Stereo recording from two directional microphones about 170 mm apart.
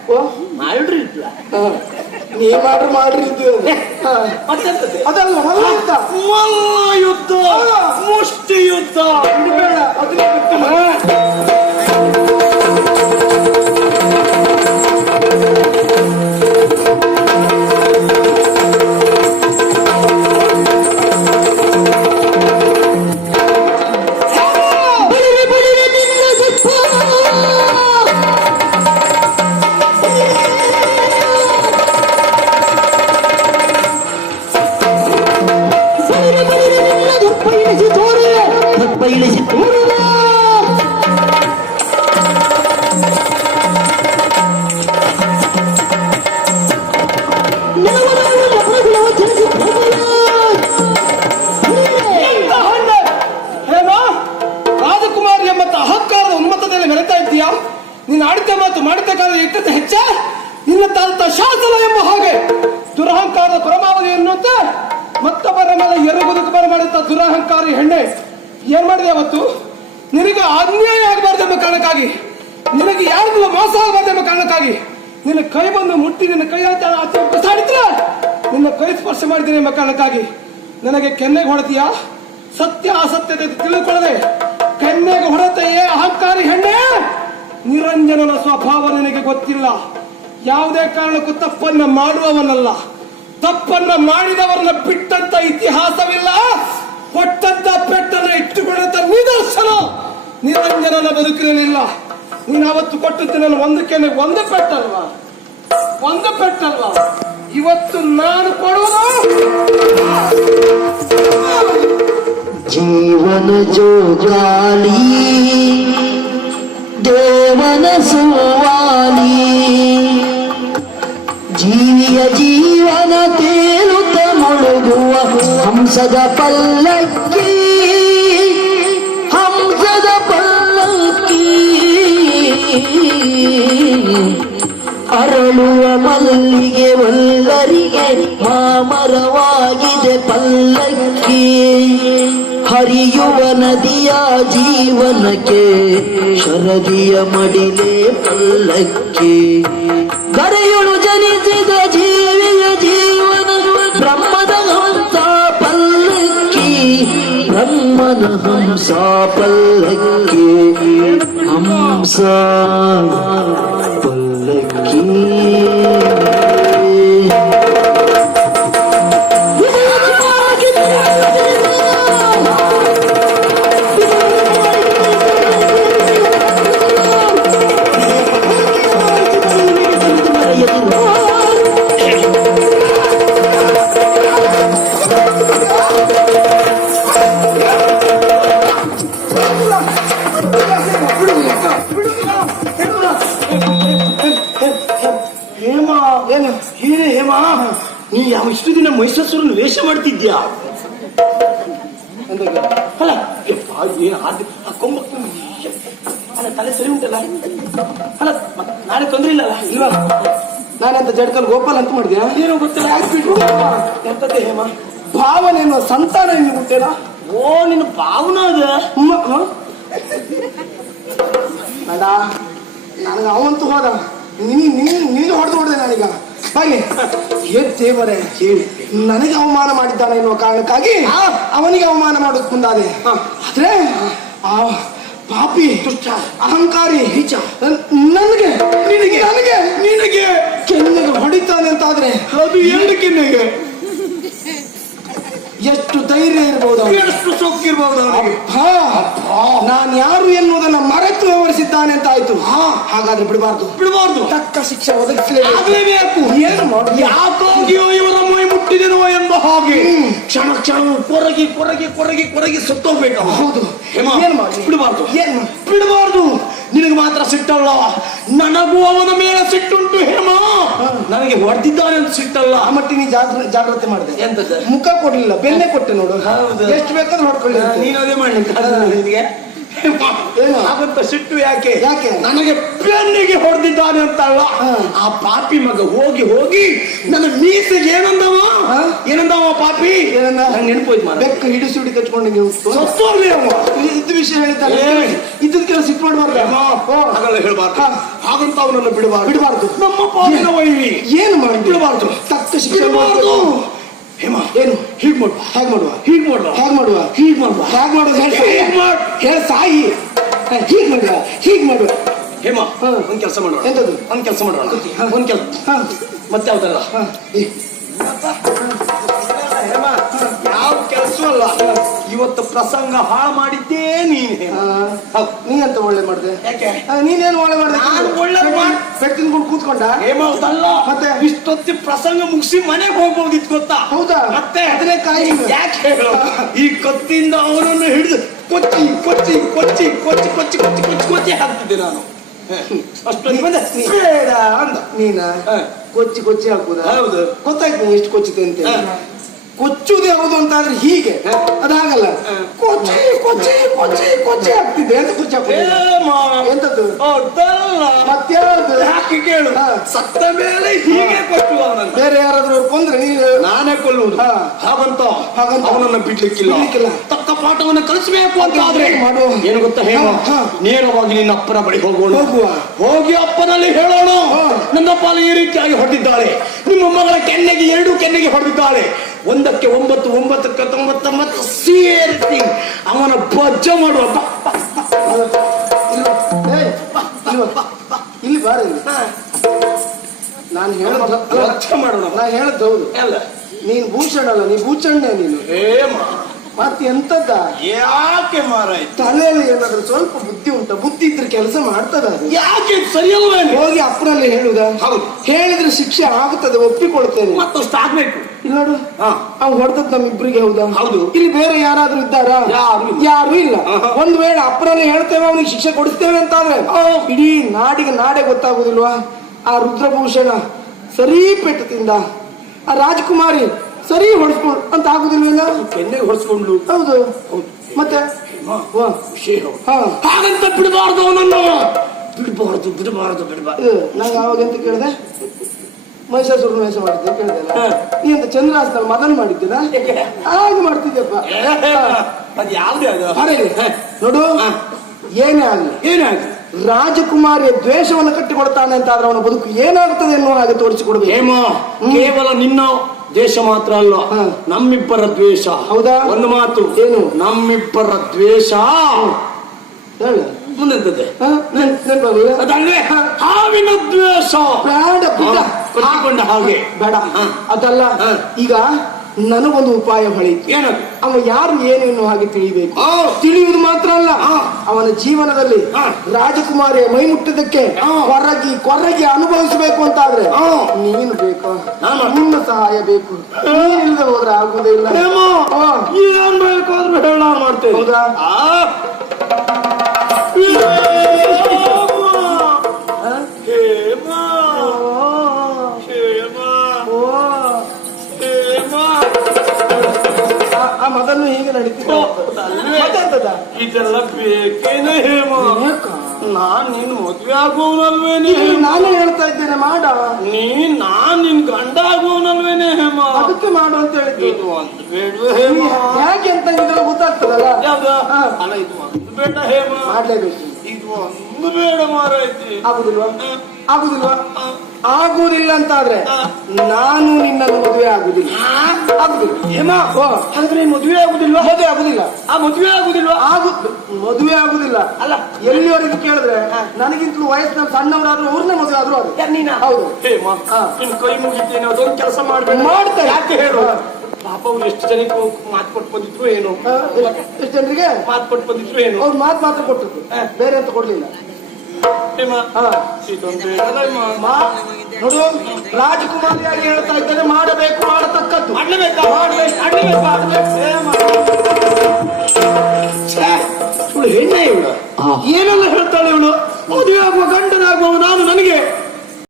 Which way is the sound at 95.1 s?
40° right (ahead or behind).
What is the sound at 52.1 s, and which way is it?
Chatter, 40° right (ahead or behind).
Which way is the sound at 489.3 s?
30° right (ahead or behind).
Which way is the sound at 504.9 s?
35° right (ahead or behind).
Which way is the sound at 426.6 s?
30° right (ahead or behind).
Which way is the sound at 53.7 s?
40° right (ahead or behind).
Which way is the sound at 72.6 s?
35° right (ahead or behind).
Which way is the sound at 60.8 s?
35° right (ahead or behind).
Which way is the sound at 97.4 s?
40° right (ahead or behind).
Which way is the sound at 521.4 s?
35° right (ahead or behind).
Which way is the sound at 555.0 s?
40° right (ahead or behind).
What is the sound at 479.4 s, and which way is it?
A man's voice, 30° right (ahead or behind).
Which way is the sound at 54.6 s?
40° right (ahead or behind).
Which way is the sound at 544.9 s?
35° right (ahead or behind).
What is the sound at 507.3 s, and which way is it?
A man's voice, 35° right (ahead or behind).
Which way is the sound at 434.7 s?
30° right (ahead or behind).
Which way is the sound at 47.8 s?
40° right (ahead or behind).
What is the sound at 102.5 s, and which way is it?
A man's voice, 40° right (ahead or behind).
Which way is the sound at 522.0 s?
35° right (ahead or behind).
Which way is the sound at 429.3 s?
30° right (ahead or behind).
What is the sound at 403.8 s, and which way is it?
A man's voice, 35° right (ahead or behind).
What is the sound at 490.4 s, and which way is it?
A man's voice, 30° right (ahead or behind).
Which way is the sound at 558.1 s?
40° right (ahead or behind).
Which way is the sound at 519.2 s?
35° right (ahead or behind).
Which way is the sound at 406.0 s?
30° right (ahead or behind).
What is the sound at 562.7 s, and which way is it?
Music, 40° right (ahead or behind).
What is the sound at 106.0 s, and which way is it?
A man's voice, 35° right (ahead or behind).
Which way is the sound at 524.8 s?
35° right (ahead or behind).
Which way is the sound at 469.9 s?
30° right (ahead or behind).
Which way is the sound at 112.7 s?
20° right (ahead or behind).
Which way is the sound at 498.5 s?
35° right (ahead or behind).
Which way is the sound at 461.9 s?
30° right (ahead or behind).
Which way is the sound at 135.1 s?
30° right (ahead or behind).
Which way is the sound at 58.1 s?
35° right (ahead or behind).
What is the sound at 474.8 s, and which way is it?
A man's voice, 30° right (ahead or behind).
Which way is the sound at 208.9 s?
35° right (ahead or behind).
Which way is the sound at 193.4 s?
40° right (ahead or behind).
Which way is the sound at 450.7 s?
30° right (ahead or behind).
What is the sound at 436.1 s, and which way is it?
A man's voice, 30° right (ahead or behind).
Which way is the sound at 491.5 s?
35° right (ahead or behind).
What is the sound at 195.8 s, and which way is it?
A man's voice, 40° right (ahead or behind).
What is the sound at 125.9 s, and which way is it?
Music, 25° right (ahead or behind).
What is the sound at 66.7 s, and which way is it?
A man's voice, 35° right (ahead or behind).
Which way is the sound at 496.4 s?
35° right (ahead or behind).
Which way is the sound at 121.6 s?
30° right (ahead or behind).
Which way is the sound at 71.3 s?
35° right (ahead or behind).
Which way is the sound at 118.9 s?
25° right (ahead or behind).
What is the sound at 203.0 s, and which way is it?
Speech, 35° right (ahead or behind).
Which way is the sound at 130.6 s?
30° right (ahead or behind).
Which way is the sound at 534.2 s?
35° right (ahead or behind).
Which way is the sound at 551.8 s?
40° right (ahead or behind).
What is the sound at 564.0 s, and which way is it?
A man's voice, 35° right (ahead or behind).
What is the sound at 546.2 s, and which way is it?
A man's voice, 35° right (ahead or behind).